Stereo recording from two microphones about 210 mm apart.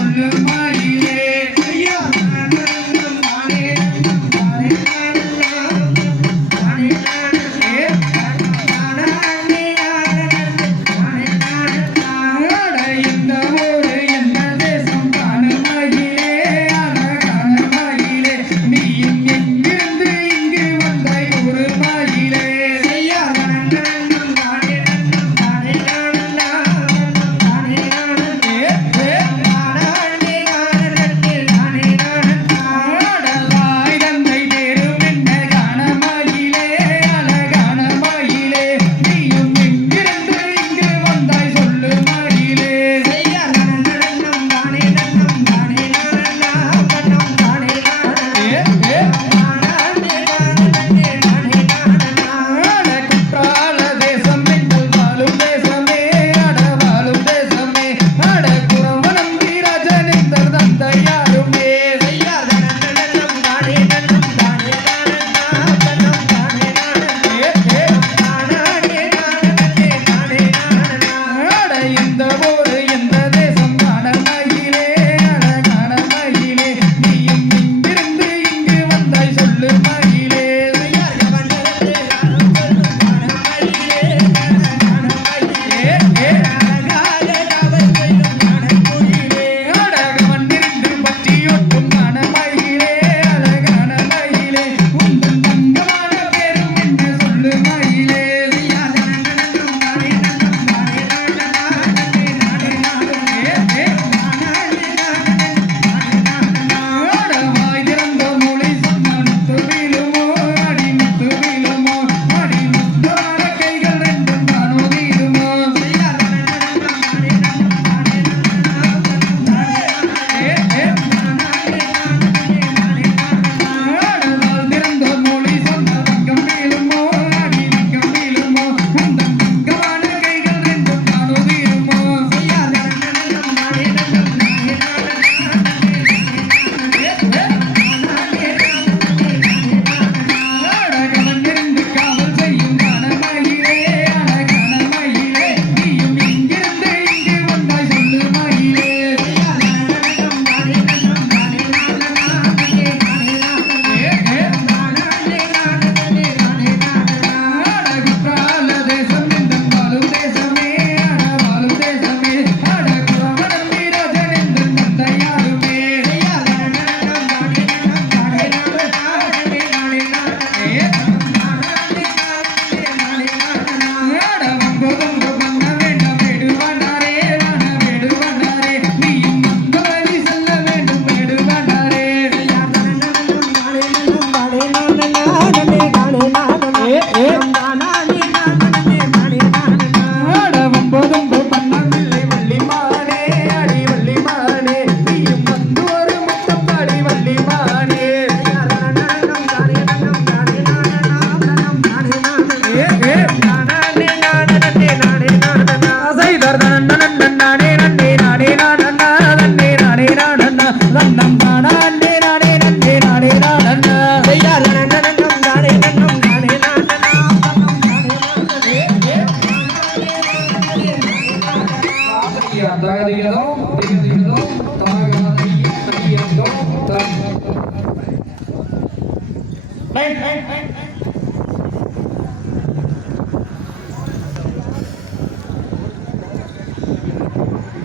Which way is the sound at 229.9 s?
35° left (ahead or behind).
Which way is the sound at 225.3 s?
45° left (ahead or behind).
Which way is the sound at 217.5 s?
25° right (ahead or behind).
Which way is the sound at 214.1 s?
25° left (ahead or behind).